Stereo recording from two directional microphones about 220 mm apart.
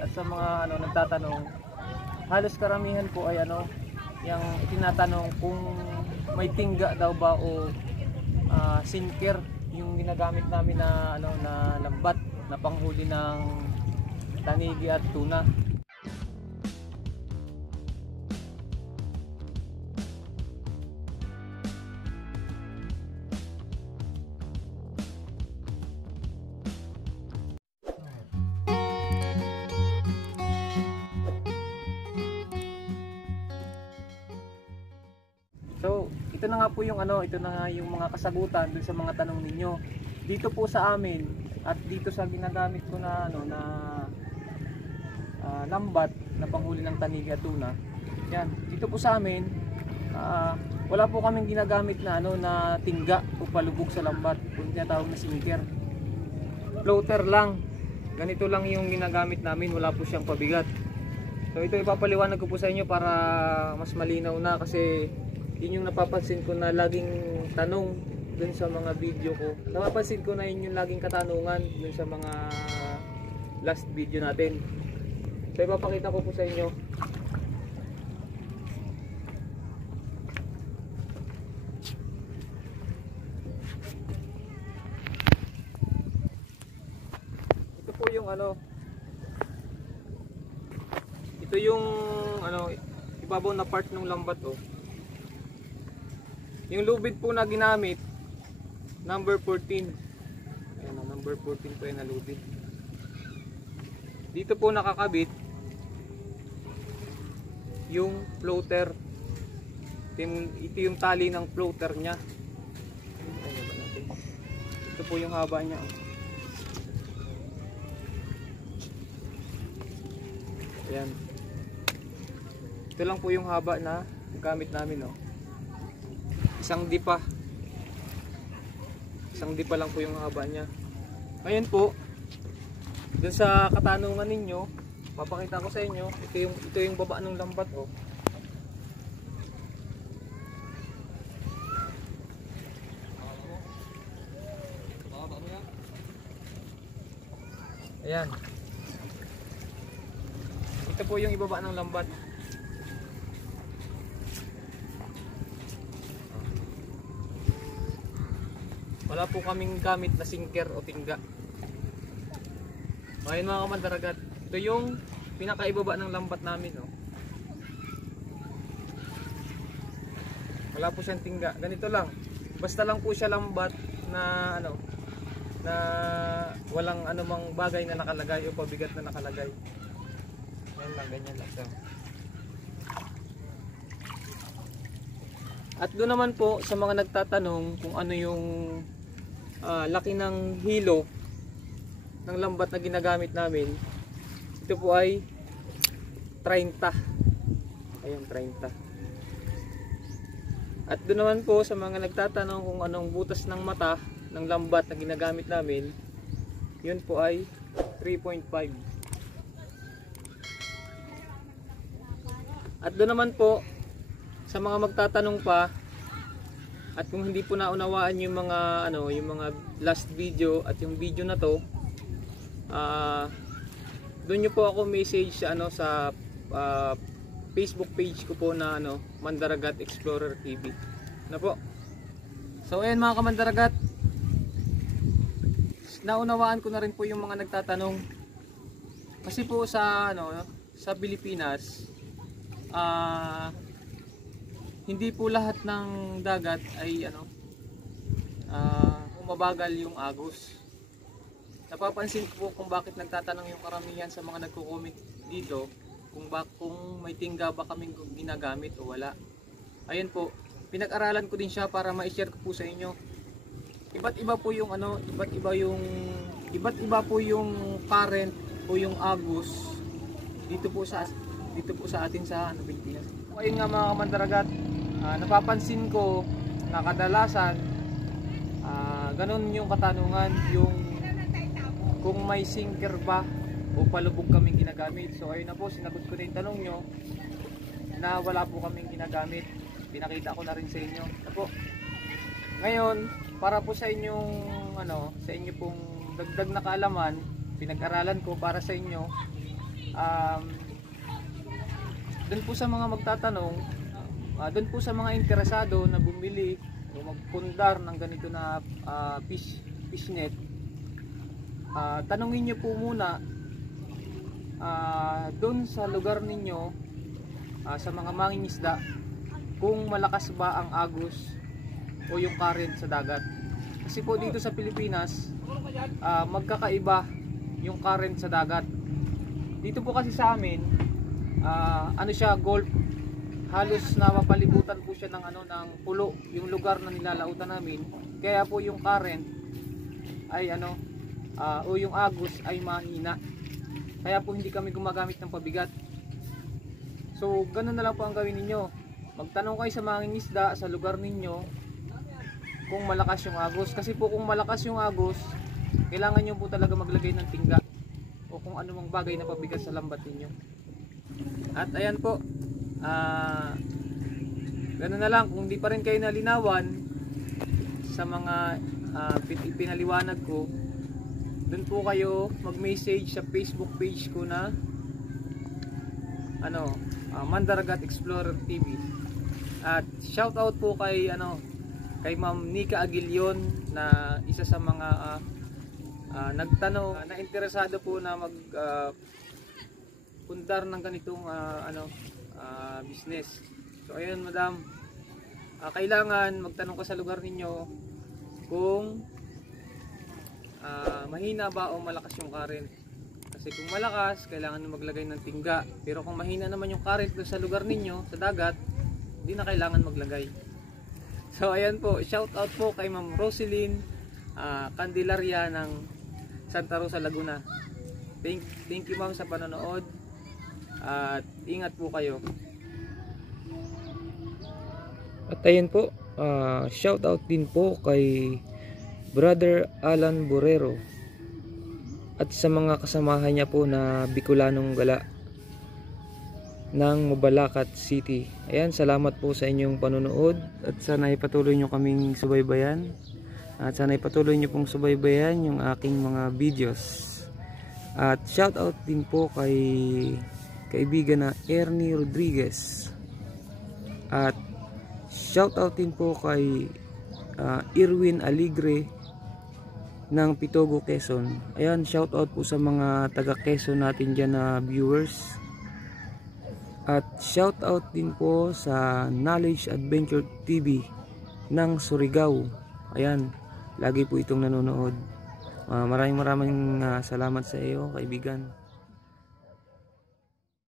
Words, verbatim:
Sa mga ano nagtatanong, halos karamihan po ay ano, yung tinatanong kung may tingga daw ba o uh, sinker yung ginagamit namin na ano na lambat na panghuli ng tanigi at tuna. So, ito na nga po yung ano, ito na nga yung mga kasagutan dun sa mga tanong ninyo. Dito po sa amin at dito sa ginagamit ko na ano na uh, lambat na panghuli ng tanigi at tuna. Yan, dito po sa amin uh, wala po kaming ginagamit na ano na tingga o palubog sa lambat, kung tinatawag na sinker. Floater lang. Ganito lang yung ginagamit namin, wala po siyang pabigat. So ito ipapaliwanag ko po sa inyo para mas malinaw na, kasi yun yung napapansin ko na laging tanong dun sa mga video ko. Napapansin ko na yun yung laging katanungan dun sa mga last video natin. So ipapakita ko po sa inyo. Ito po yung ano. Ito yung ano, ibabaw na part ng lambat oh. Yung lubid po na ginamit, number fourteen. Ayan, number fourteen po yung na lubid. Dito po nakakabit yung floater. Ito yung tali ng floater nya. Ito po yung haba nya. Ayan. Ito lang po yung haba na gamit namin oh. Isang dipa. Isang dipa lang po yung haba niya. Ngayon po, dun sa katanungan ninyo, papakita ko sa inyo, ito yung, ito yung baba ng lambat oh. Ayan. Ito po yung ibaba ng lambat. Wala po kaming gamit na sinker o tingga. Ngayon mga kamandaragat, ito yung pinakaibaba ng lambat namin oh. Wala po siyang tingga, ganito lang. Basta lang po siya lambat na ano, na walang anumang bagay na nakalagay o pabigat na nakalagay. Ayan lang, ganyan lang siya. At doon naman po sa mga nagtatanong kung ano yung Uh, laki ng hilo ng lambat na ginagamit namin, ito po ay thirty. Ayun, thirty. At doon naman po sa mga nagtatanong kung anong butas ng mata ng lambat na ginagamit namin, yun po ay three point five. At doon naman po sa mga magtatanong pa, at kung hindi po naunawaan yung mga ano, yung mga last video at yung video na to, uh, doon nyo po ako message sa ano sa uh, Facebook page ko po na ano, Mandaragat Explorer T V. Na po. So ayan mga kamandaragat, naunawaan ko na rin po yung mga nagtatanong. Kasi po sa ano, sa Pilipinas, ah uh, hindi po lahat ng dagat ay ano, uh, mabagal yung agos. Napapansin ko kung bakit nagtatanong yung karamihan sa mga nagko-comment dito kung, ba, kung may tingga ba kaming ginagamit o wala. Ayun po, pinag-aralan ko din siya para ma-share ko po sa inyo. Iba't iba po yung ano, iba't iba yung iba't iba po yung current o yung agos dito po sa dito po sa atin sa ano, Pilipinas. Ayun nga mga kamandaragat, uh, napapansin ko na kadalasan uh, ganun yung katanungan, yung kung may sinker ba o palubog kaming ginagamit. So ayun na po, sinagot ko na yung tanong nyo na wala po kaming ginagamit. Pinakita ko na rin sa inyo. Apo. Ngayon, para po sa inyong ano, sa inyo pong dagdag na kaalaman, pinag-aralan ko para sa inyo. Um, doon po sa mga magtatanong, uh, doon po sa mga interesado na bumili o magpundar ng ganito na uh, fish, fish net, uh, tanungin nyo po muna uh, doon sa lugar ninyo, uh, sa mga mangingisda, kung malakas ba ang agos o yung current sa dagat. Kasi po dito sa Pilipinas, uh, magkakaiba yung current sa dagat. Dito po kasi sa amin, uh, ano siya, gulf, halos na mapalibutan po siya ng ano, ng pulo yung lugar na nilalautan namin. Kaya po yung current ay ano, uh, o yung agos ay mahina. Kaya po hindi kami gumagamit ng pabigat. So ganun na lang po ang gawin ninyo. Magtanong kayo sa mga isda sa lugar ninyo kung malakas yung agos. Kasi po kung malakas yung agos, kailangan nyo po talaga maglagay ng tingga o kung anumang bagay na pabigat sa lambat ninyo. At ayan po, uh, ganoon na lang. Kung di pa rin kayo nalinawan sa mga uh, pinaliwanag ko, dun po kayo mag-message sa Facebook page ko na ano, uh, Mandaragat Explorer T V. At shout out po kay ano, kay Ma'am Nika Aguilion na isa sa mga uh, uh, nagtanong, uh, na interesado po na mag uh, pundar ng ganitong uh, ano uh, business. So ayun madam, uh, kailangan magtanong ka sa lugar ninyo kung uh, mahina ba o malakas yung current. Kasi kung malakas, kailangan nyo maglagay ng tingga. Pero kung mahina naman yung current sa lugar ninyo, sa dagat, hindi na kailangan maglagay. So ayan po, shout out po kay Ma'am Roselyn uh, Candelaria ng Santa Rosa, Laguna. Thank, thank you ma'am sa panonood at ingat po kayo. At ayan po, uh, shout out din po kay Brother Alan Borrero at sa mga kasamahan niya po na Bicolanong Gala ng Mabalacat City. Ayan, salamat po sa inyong panonood at sana ipatuloy nyo kaming subaybayan at sana ipatuloy nyo pong subaybayan yung aking mga videos. At shout out din po kay kaibigan na Ernie Rodriguez at shout out din po kay uh, Irwin Aligre ng Pitogo, Quezon. Ayan, shout out po sa mga taga Quezon natin dyan na viewers. At shout out din po sa Knowledge Adventure T V ng Surigao. Ayan, lagi po itong nanonood. Uh, maraming maraming uh, salamat sa iyo, kaibigan.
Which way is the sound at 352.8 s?
10° left (ahead or behind).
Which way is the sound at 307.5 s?
15° left (ahead or behind).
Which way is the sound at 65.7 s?
15° left (ahead or behind).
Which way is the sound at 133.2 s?
5° left (ahead or behind).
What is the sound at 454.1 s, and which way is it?
Speech, 10° left (ahead or behind).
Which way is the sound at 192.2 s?
Centre (ahead or behind).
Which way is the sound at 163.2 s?
Centre (ahead or behind).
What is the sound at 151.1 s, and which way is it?
Speech, 5° left (ahead or behind).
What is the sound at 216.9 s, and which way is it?
Speech, 5° left (ahead or behind).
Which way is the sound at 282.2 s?
10° left (ahead or behind).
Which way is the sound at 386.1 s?
5° left (ahead or behind).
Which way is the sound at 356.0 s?
15° left (ahead or behind).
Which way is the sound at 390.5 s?
5° left (ahead or behind).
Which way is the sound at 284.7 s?
10° left (ahead or behind).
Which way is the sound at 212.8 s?
5° left (ahead or behind).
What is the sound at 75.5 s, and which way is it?
Speech, 15° left (ahead or behind).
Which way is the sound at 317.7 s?
15° left (ahead or behind).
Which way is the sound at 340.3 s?
15° left (ahead or behind).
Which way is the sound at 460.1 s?
15° left (ahead or behind).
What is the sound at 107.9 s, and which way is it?
Speech, 10° left (ahead or behind).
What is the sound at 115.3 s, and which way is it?
Speech, 10° left (ahead or behind).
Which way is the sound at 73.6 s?
15° left (ahead or behind).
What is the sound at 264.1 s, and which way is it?
Speech, centre (ahead or behind).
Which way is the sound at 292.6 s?
15° left (ahead or behind).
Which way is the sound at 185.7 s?
10° left (ahead or behind).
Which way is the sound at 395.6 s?
5° left (ahead or behind).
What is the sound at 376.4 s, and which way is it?
Speech, 5° left (ahead or behind).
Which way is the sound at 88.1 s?
15° left (ahead or behind).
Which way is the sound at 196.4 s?
10° left (ahead or behind).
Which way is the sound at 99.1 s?
Centre (ahead or behind).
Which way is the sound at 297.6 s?
10° left (ahead or behind).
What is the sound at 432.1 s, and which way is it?
Speech, 5° left (ahead or behind).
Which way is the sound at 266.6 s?
15° right (ahead or behind).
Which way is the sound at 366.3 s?
5° left (ahead or behind).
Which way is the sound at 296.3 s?
10° left (ahead or behind).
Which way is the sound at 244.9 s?
Centre (ahead or behind).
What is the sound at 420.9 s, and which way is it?
Speech, 5° left (ahead or behind).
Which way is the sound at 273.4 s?
5° left (ahead or behind).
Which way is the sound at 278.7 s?
10° left (ahead or behind).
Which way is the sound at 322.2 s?
15° left (ahead or behind).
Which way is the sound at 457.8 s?
10° left (ahead or behind).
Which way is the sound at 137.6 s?
10° left (ahead or behind).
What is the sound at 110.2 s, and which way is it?
Speech, 10° left (ahead or behind).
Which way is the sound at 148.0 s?
20° left (ahead or behind).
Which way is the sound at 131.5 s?
Centre (ahead or behind).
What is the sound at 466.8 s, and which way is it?
Speech, 10° left (ahead or behind).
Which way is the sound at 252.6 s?
Centre (ahead or behind).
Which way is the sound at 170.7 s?
10° left (ahead or behind).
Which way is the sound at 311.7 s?
15° left (ahead or behind).